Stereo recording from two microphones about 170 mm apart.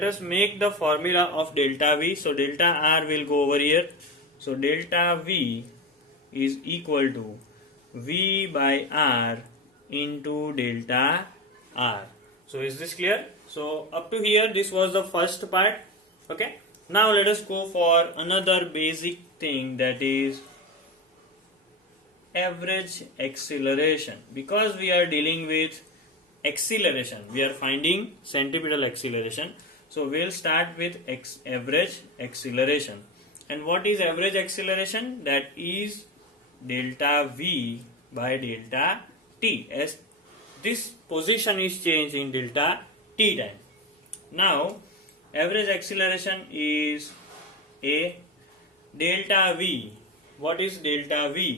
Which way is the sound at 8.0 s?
65° left (ahead or behind).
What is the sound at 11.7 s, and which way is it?
Speech, 40° left (ahead or behind).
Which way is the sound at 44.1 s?
50° left (ahead or behind).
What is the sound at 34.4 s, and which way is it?
Speech, 55° left (ahead or behind).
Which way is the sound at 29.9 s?
65° left (ahead or behind).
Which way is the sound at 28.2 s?
30° left (ahead or behind).